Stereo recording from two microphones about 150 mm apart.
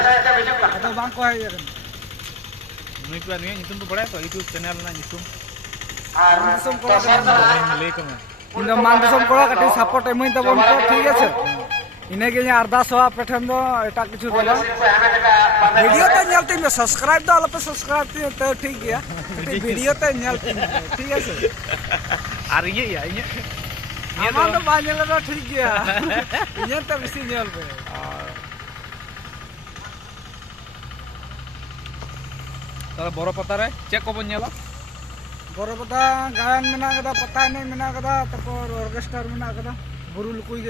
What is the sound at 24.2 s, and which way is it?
Speech, 5° right (ahead or behind).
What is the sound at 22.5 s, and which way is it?
Speech, 5° right (ahead or behind).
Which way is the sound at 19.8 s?
Centre (ahead or behind).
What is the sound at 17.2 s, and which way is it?
Speech, centre (ahead or behind).